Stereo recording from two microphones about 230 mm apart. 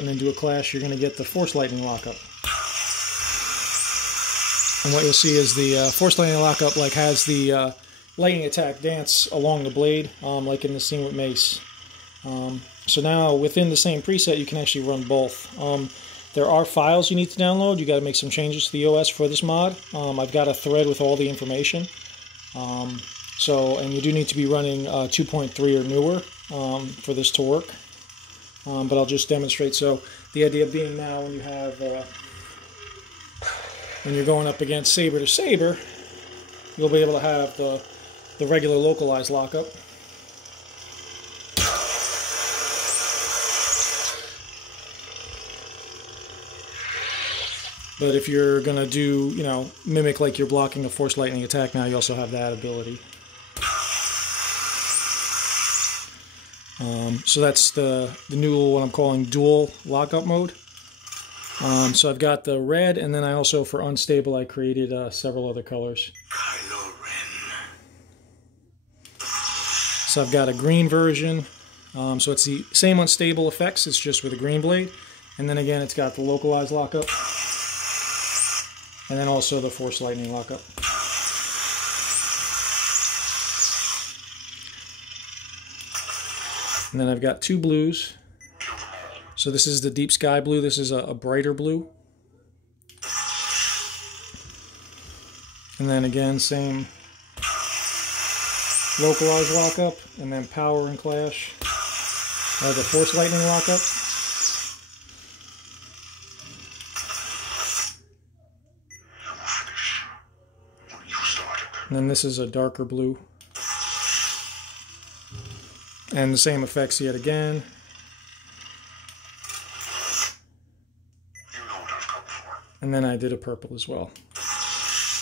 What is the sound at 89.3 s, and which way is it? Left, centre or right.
Speech, left.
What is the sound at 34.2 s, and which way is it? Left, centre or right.
Speech, left.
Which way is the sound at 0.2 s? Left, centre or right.
Left.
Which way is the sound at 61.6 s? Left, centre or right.
Left.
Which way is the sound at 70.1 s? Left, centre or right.
Left.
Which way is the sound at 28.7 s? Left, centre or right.
Left.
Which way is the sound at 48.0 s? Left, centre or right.
Left.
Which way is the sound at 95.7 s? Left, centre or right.
Left.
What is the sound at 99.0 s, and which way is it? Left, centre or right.
Speech, left.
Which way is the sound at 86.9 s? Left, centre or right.
Left.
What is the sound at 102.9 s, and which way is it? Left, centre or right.
Speech, left.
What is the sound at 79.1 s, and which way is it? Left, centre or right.
Speech, left.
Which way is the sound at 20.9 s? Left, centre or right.
Left.